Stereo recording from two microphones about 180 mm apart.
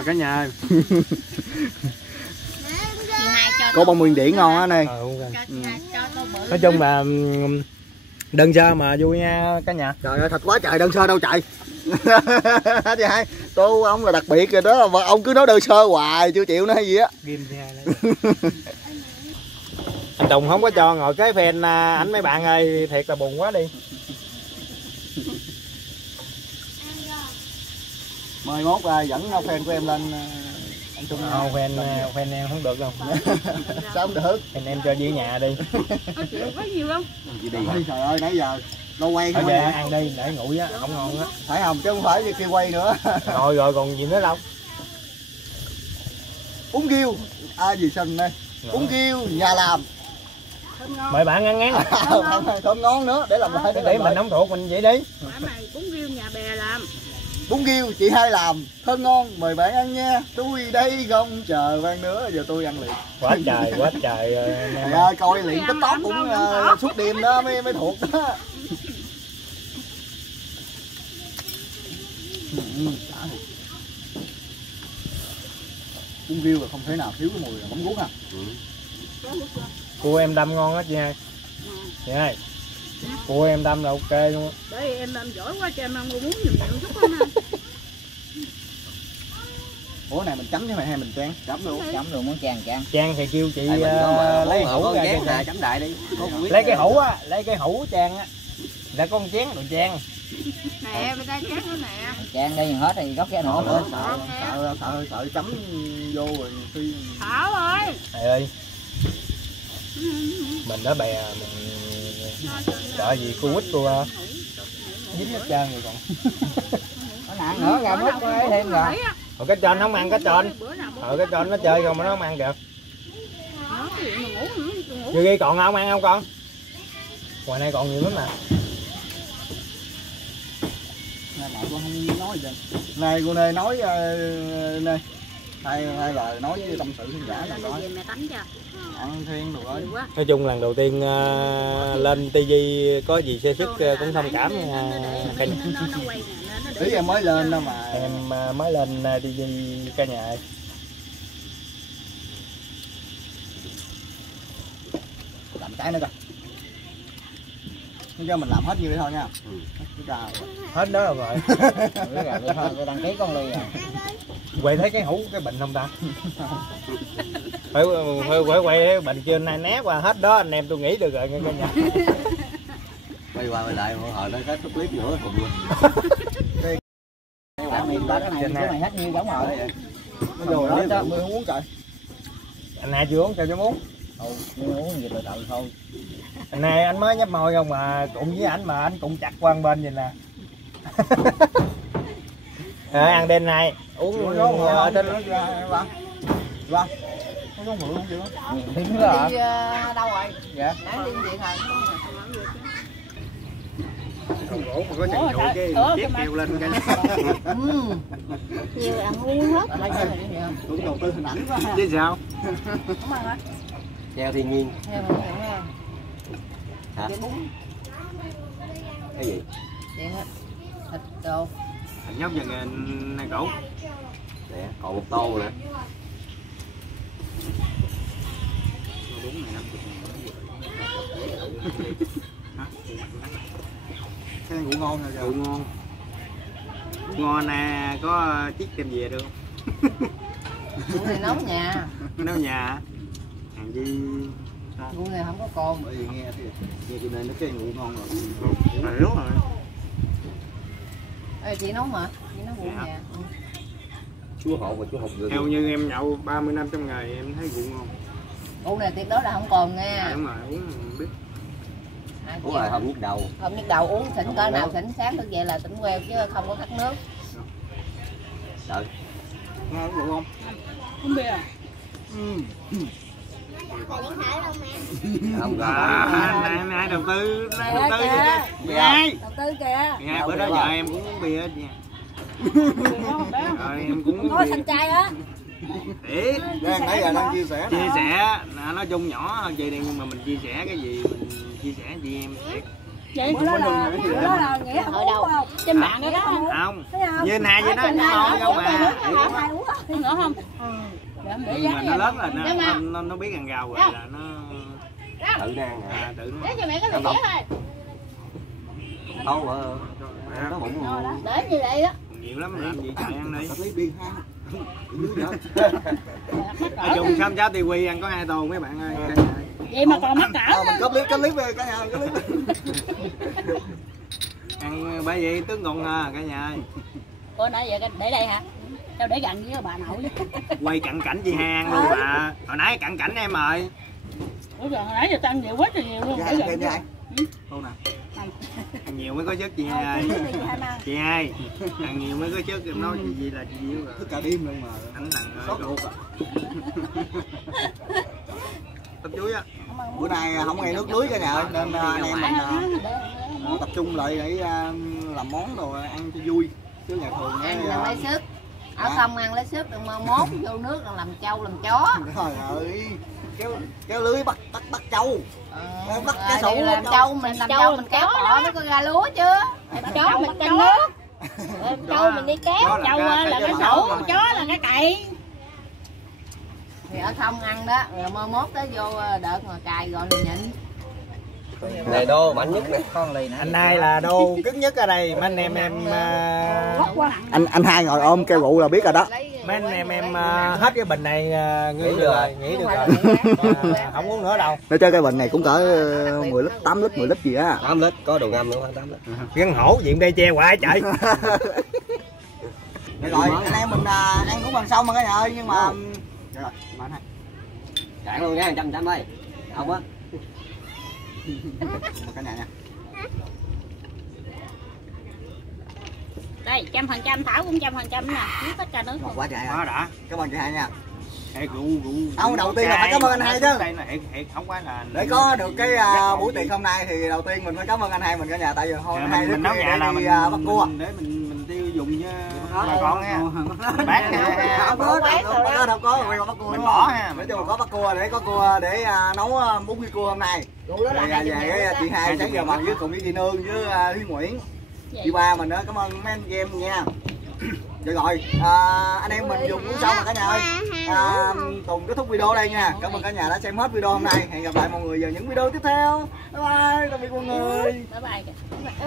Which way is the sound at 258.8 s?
20° right (ahead or behind).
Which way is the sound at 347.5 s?
25° left (ahead or behind).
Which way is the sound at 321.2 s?
15° left (ahead or behind).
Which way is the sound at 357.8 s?
20° right (ahead or behind).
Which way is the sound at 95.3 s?
15° left (ahead or behind).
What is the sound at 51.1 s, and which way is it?
Speech, 30° right (ahead or behind).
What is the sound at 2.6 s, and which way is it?
Children playing, 55° right (ahead or behind).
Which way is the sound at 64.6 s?
15° right (ahead or behind).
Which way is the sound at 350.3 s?
15° left (ahead or behind).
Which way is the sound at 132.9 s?
20° right (ahead or behind).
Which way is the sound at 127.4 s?
30° right (ahead or behind).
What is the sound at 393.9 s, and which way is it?
Speech, 20° left (ahead or behind).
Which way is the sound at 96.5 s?
25° right (ahead or behind).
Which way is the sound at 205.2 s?
35° left (ahead or behind).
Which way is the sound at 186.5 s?
25° right (ahead or behind).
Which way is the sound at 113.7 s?
20° right (ahead or behind).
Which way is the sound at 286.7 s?
20° left (ahead or behind).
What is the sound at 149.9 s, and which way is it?
Speech, 25° right (ahead or behind).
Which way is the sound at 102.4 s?
25° left (ahead or behind).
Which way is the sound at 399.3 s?
65° left (ahead or behind).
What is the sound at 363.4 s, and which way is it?
Speech, 15° left (ahead or behind).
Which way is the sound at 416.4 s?
25° left (ahead or behind).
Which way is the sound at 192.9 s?
25° right (ahead or behind).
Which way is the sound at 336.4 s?
15° left (ahead or behind).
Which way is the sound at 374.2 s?
30° left (ahead or behind).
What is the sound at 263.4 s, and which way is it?
A woman's voice, 25° right (ahead or behind).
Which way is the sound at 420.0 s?
10° left (ahead or behind).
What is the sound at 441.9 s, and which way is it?
Speech, 10° left (ahead or behind).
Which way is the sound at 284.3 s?
25° left (ahead or behind).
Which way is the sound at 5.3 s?
65° right (ahead or behind).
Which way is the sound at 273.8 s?
35° right (ahead or behind).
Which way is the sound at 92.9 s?
35° right (ahead or behind).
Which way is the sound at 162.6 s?
30° left (ahead or behind).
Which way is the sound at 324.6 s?
5° left (ahead or behind).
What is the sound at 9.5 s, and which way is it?
Speech, 20° left (ahead or behind).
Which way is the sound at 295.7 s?
35° left (ahead or behind).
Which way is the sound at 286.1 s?
5° left (ahead or behind).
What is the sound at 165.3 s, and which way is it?
Speech, 35° right (ahead or behind).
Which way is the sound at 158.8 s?
20° right (ahead or behind).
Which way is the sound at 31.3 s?
20° right (ahead or behind).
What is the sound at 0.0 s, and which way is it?
Speech, 10° left (ahead or behind).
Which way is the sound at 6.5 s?
20° left (ahead or behind).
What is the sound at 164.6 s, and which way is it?
Speech, 25° right (ahead or behind).